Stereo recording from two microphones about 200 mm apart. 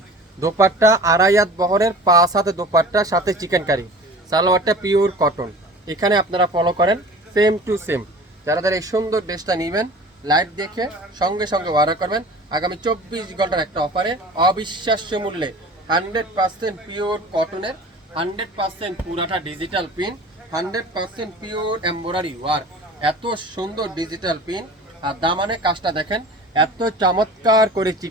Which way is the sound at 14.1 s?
20° right (ahead or behind).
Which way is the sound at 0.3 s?
15° right (ahead or behind).